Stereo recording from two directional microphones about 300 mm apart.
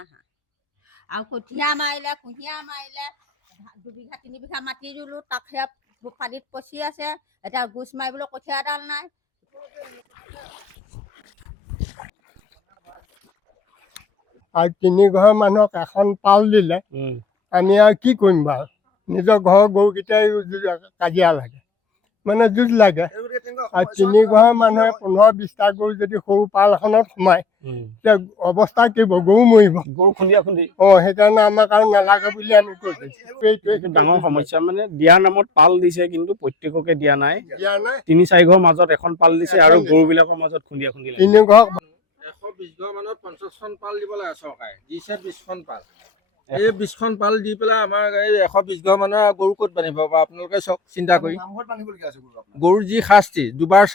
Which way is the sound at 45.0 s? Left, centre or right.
Left.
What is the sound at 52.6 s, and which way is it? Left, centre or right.
Speech, centre.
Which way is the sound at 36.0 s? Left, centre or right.
Right.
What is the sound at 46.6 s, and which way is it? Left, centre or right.
A man's voice, left.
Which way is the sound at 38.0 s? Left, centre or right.
Right.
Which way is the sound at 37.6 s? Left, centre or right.
Right.